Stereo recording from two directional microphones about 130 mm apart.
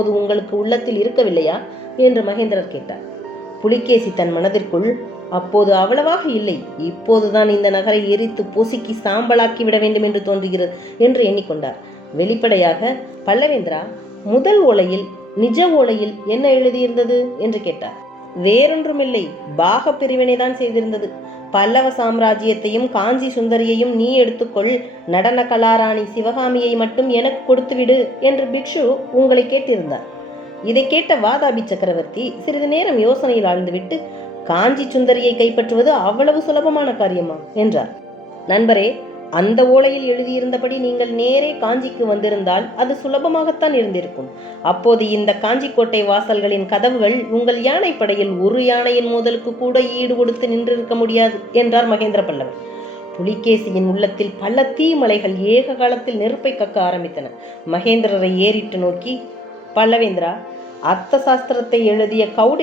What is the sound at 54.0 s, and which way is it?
A woman's voice, 30° left (ahead or behind).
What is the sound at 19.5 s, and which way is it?
Speech, 35° left (ahead or behind).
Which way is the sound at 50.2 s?
50° left (ahead or behind).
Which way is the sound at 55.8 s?
45° left (ahead or behind).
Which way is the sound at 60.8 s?
35° left (ahead or behind).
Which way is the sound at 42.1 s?
35° left (ahead or behind).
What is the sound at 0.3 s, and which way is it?
Speech, 30° left (ahead or behind).